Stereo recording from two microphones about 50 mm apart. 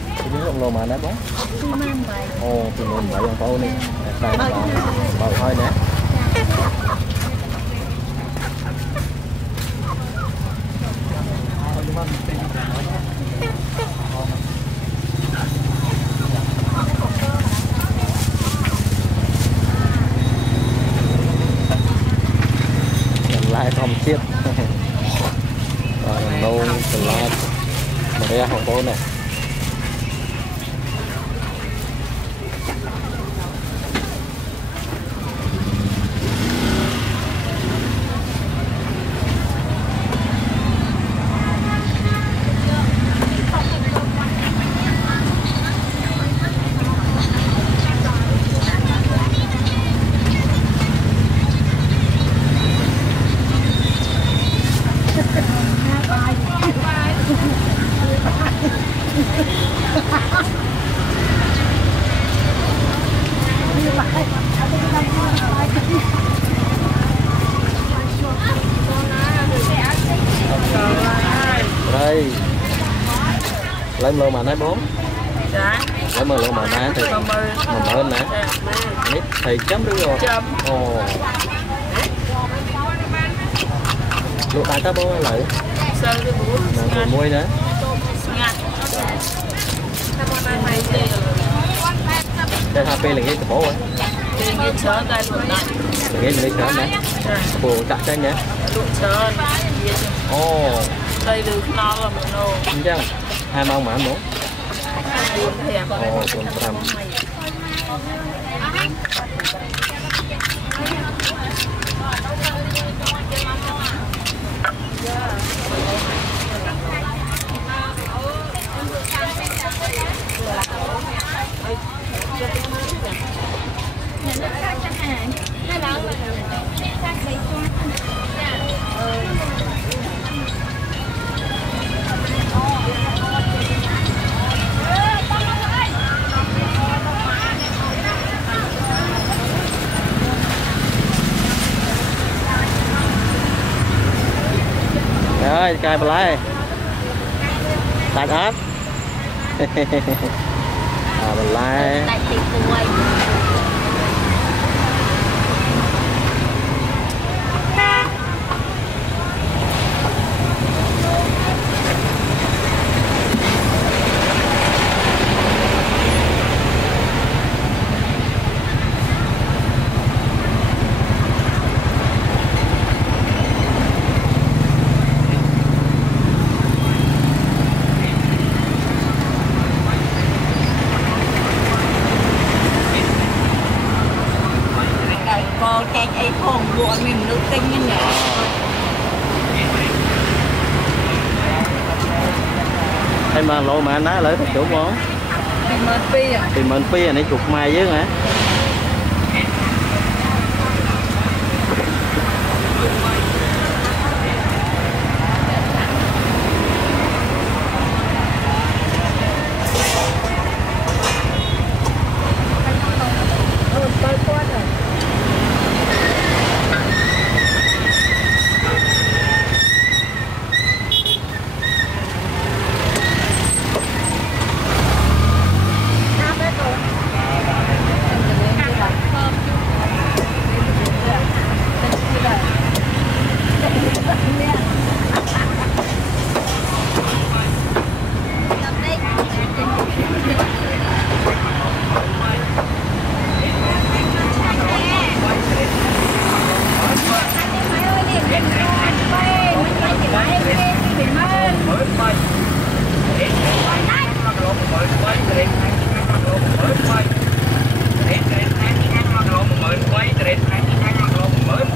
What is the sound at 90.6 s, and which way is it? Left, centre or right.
Speech, centre.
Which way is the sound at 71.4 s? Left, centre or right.
Centre.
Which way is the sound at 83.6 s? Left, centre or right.
Centre.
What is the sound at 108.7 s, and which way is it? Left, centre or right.
Single-lens reflex camera, centre.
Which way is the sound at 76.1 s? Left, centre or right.
Centre.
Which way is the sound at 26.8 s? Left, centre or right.
Centre.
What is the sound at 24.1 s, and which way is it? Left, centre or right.
Speech, centre.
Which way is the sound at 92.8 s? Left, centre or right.
Centre.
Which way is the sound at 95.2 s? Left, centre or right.
Centre.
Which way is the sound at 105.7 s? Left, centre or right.
Centre.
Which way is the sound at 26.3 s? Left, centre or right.
Centre.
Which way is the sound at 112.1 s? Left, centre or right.
Centre.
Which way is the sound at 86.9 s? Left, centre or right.
Centre.